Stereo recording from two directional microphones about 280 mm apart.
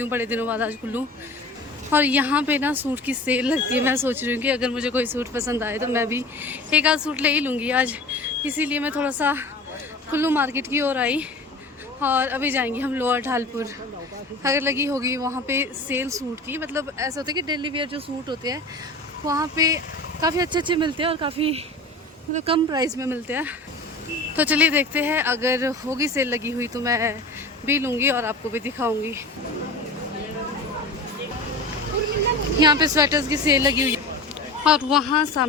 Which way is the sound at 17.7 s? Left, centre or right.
Centre.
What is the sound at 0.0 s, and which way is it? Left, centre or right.
Speech, centre.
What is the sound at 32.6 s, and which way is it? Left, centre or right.
Speech, centre.